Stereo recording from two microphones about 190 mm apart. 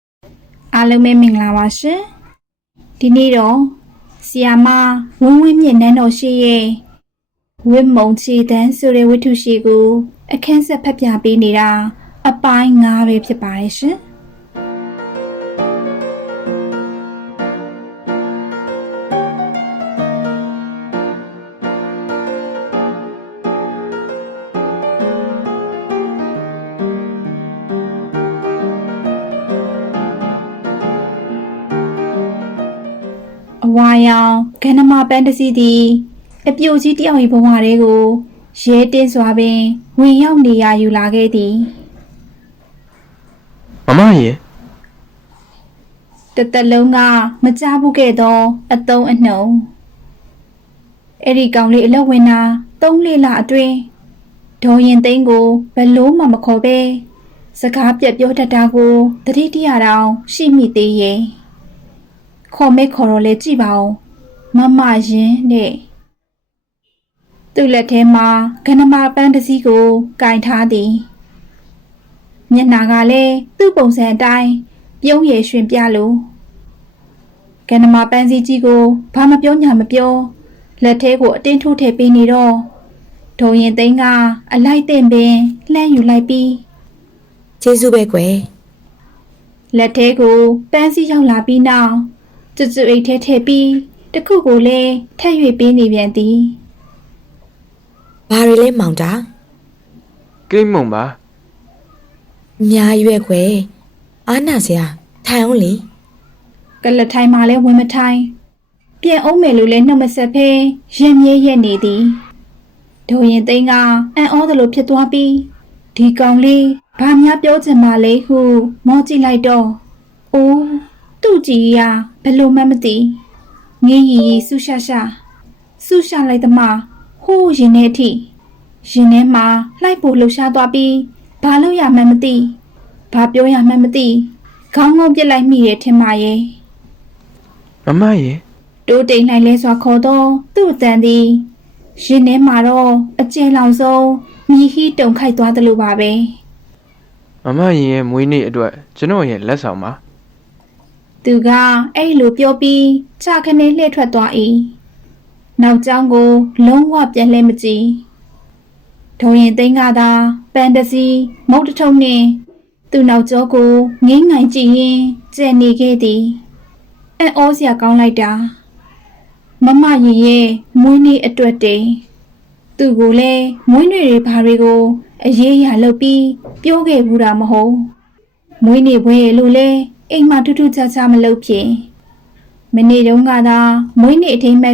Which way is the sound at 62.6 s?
35° right (ahead or behind).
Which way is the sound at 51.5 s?
40° right (ahead or behind).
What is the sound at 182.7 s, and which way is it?
Speech, 40° right (ahead or behind).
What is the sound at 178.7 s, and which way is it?
Speech, 35° right (ahead or behind).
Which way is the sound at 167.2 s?
40° right (ahead or behind).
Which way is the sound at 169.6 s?
40° right (ahead or behind).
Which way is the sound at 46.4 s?
35° right (ahead or behind).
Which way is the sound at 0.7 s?
40° right (ahead or behind).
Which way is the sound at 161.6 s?
35° right (ahead or behind).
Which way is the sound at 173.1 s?
40° right (ahead or behind).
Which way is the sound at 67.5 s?
35° right (ahead or behind).